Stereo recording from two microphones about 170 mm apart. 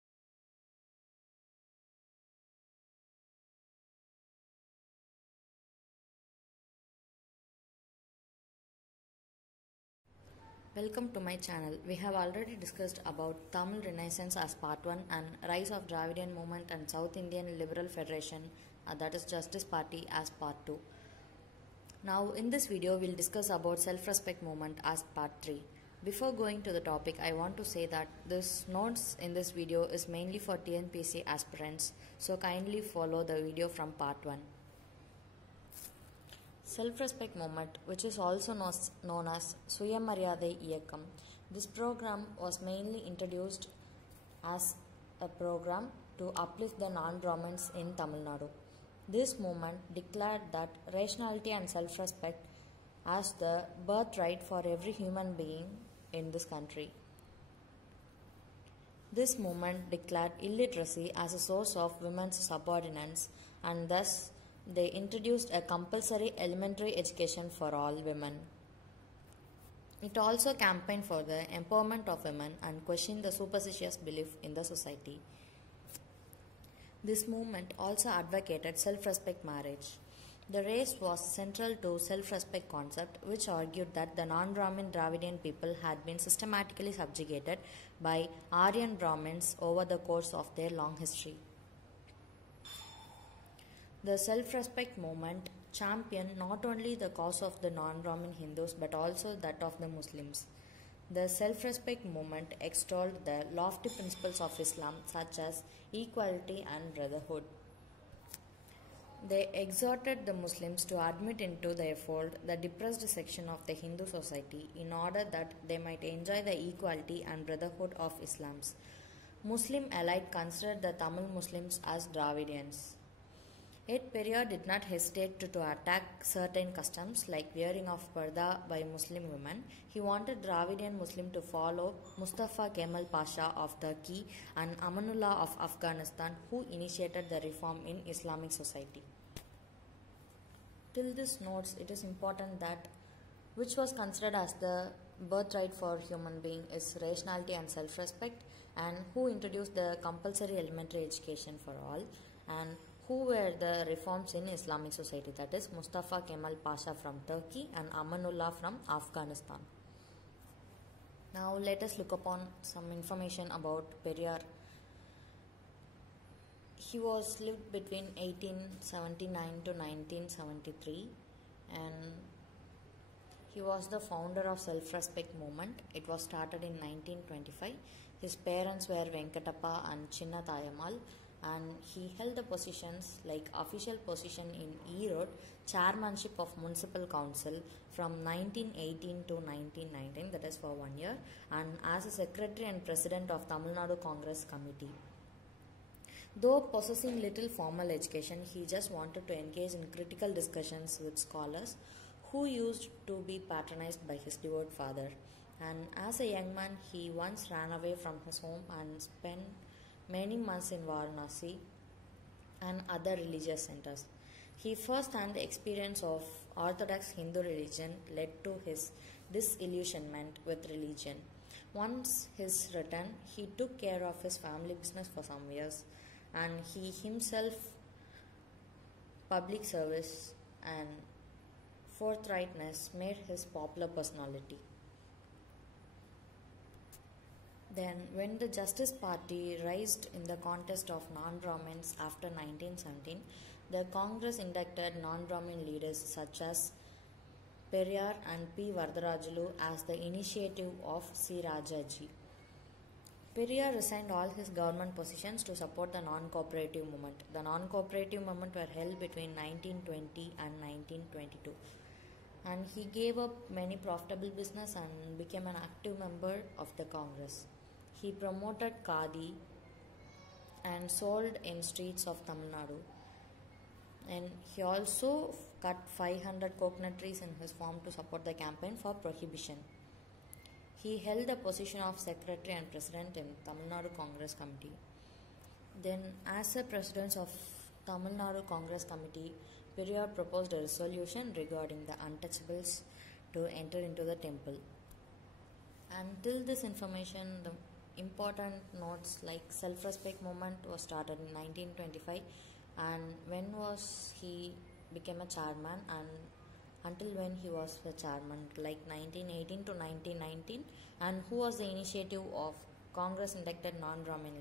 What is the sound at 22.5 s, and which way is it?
A woman's voice, 55° left (ahead or behind).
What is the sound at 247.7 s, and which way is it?
A woman's voice, 40° left (ahead or behind).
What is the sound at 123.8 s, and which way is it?
A woman's voice, 50° left (ahead or behind).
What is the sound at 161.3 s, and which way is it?
A woman's voice, 50° left (ahead or behind).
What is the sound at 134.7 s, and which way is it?
A woman's voice, 50° left (ahead or behind).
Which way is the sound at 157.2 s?
40° left (ahead or behind).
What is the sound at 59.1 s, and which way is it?
A woman's voice, 45° left (ahead or behind).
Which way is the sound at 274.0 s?
45° left (ahead or behind).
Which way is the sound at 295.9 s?
45° left (ahead or behind).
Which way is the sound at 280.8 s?
45° left (ahead or behind).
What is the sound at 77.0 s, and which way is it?
A woman's voice, 45° left (ahead or behind).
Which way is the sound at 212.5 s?
45° left (ahead or behind).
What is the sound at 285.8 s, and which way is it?
A woman's voice, 45° left (ahead or behind).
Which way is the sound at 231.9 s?
45° left (ahead or behind).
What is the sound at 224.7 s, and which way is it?
A woman's voice, 45° left (ahead or behind).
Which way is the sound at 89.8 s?
45° left (ahead or behind).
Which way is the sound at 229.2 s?
50° left (ahead or behind).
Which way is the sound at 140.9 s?
45° left (ahead or behind).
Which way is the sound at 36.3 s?
35° left (ahead or behind).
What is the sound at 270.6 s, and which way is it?
A woman's voice, 45° left (ahead or behind).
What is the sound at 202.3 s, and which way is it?
A woman's voice, 40° left (ahead or behind).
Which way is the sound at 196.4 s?
50° left (ahead or behind).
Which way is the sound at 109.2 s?
55° left (ahead or behind).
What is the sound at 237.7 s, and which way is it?
A woman's voice, 50° left (ahead or behind).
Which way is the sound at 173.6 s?
35° left (ahead or behind).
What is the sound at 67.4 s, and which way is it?
A woman's voice, 35° left (ahead or behind).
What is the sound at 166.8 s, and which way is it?
A woman's voice, 35° left (ahead or behind).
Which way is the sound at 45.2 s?
30° left (ahead or behind).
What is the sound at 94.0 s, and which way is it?
A woman's voice, 45° left (ahead or behind).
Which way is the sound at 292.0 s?
45° left (ahead or behind).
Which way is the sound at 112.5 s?
50° left (ahead or behind).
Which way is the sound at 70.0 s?
50° left (ahead or behind).